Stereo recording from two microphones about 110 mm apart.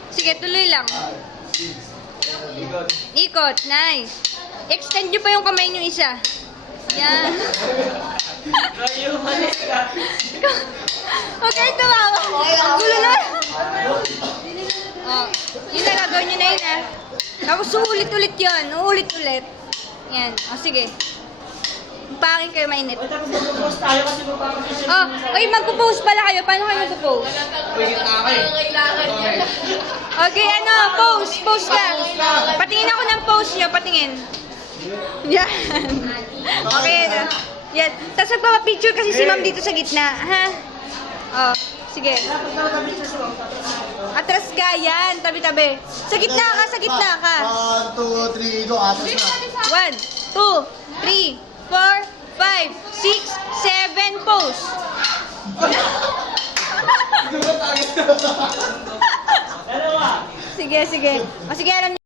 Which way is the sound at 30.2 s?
5° left (ahead or behind).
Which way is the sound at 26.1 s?
10° right (ahead or behind).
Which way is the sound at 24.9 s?
Centre (ahead or behind).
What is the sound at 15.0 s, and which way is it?
A woman's voice, 15° left (ahead or behind).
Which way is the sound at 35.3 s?
10° left (ahead or behind).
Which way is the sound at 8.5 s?
10° left (ahead or behind).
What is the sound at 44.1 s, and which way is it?
A woman's voice, 20° left (ahead or behind).